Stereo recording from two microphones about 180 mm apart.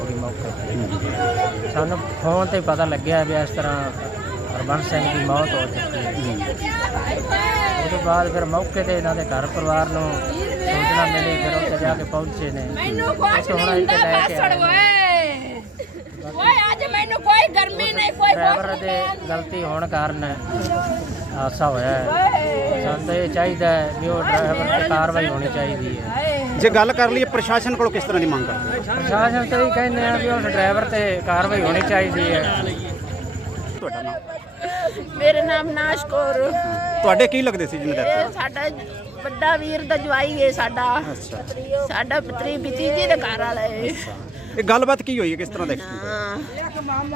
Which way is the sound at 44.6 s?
5° left (ahead or behind).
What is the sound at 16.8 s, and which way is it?
Vehicle, 70° right (ahead or behind).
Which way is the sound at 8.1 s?
15° right (ahead or behind).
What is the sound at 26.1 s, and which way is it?
Speech, 15° left (ahead or behind).